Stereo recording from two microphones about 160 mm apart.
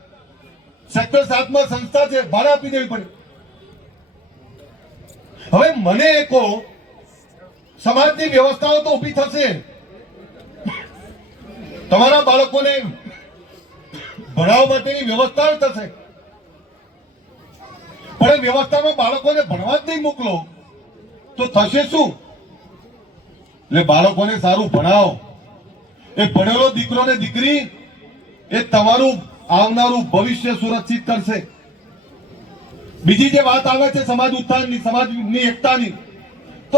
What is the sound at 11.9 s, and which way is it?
Speech, 40° left (ahead or behind).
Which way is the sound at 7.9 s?
45° left (ahead or behind).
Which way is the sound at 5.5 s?
40° left (ahead or behind).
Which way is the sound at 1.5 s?
40° left (ahead or behind).